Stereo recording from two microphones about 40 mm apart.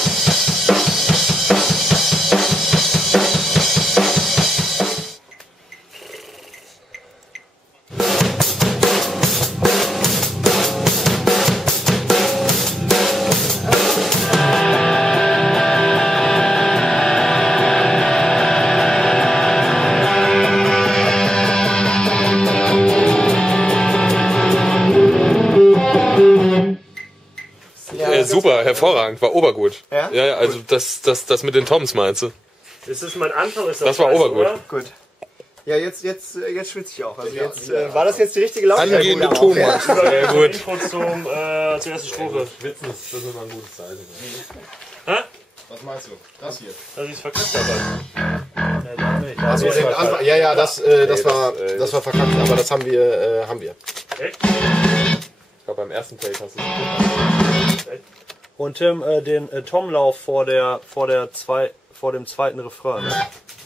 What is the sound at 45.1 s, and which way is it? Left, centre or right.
Speech, right.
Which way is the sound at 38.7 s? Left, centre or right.
Centre.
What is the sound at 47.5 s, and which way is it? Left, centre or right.
Speech, centre.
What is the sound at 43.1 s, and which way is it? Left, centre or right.
Speech, centre.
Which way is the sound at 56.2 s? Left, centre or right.
Centre.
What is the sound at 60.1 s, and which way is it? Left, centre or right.
Speech, left.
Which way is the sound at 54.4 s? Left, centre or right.
Left.